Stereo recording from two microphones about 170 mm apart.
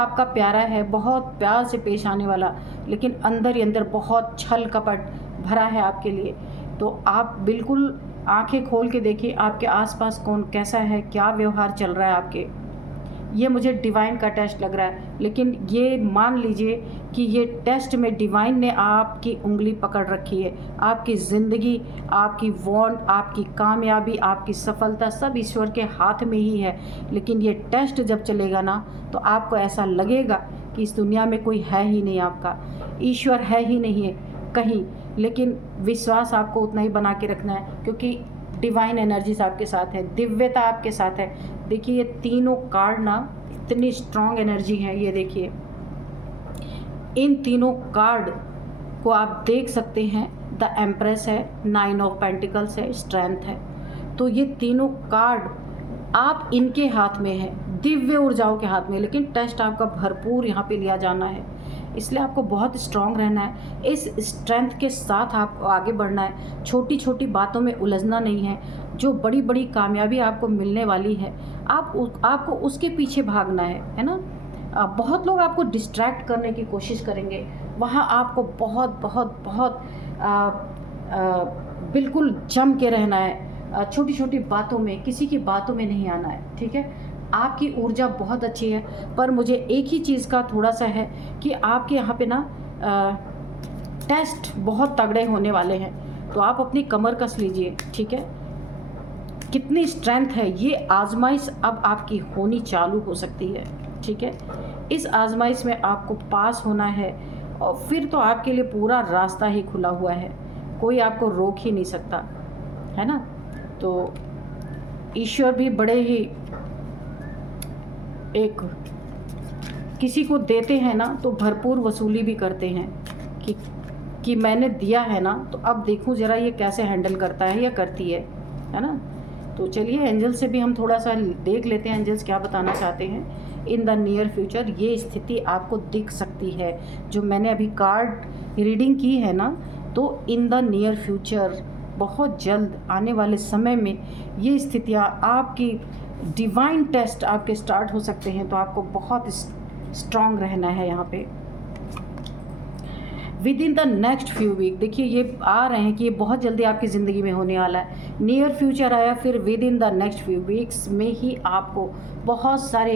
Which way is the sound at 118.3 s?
40° right (ahead or behind).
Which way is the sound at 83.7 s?
50° right (ahead or behind).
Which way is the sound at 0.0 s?
40° right (ahead or behind).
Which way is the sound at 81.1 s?
40° right (ahead or behind).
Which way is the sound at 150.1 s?
45° right (ahead or behind).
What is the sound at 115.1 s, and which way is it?
A woman's voice, 40° right (ahead or behind).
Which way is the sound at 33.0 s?
40° right (ahead or behind).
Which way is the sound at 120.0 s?
45° right (ahead or behind).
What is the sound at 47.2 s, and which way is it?
A woman's voice, 35° right (ahead or behind).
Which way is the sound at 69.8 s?
35° right (ahead or behind).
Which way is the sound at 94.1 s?
40° right (ahead or behind).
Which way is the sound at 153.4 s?
40° right (ahead or behind).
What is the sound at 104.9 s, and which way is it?
A woman's voice, 35° right (ahead or behind).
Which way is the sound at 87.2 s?
55° right (ahead or behind).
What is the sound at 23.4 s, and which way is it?
A woman's voice, 30° right (ahead or behind).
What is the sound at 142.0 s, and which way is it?
A woman's voice, 40° right (ahead or behind).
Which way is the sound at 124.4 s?
40° right (ahead or behind).